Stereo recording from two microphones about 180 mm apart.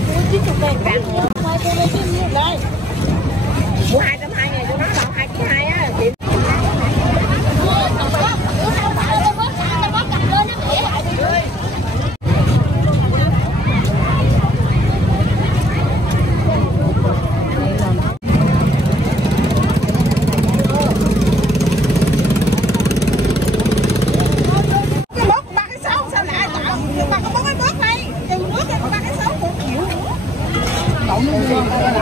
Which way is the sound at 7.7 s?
25° right (ahead or behind).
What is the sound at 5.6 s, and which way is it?
Vehicle, 55° right (ahead or behind).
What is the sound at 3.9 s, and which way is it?
Vehicle, 60° right (ahead or behind).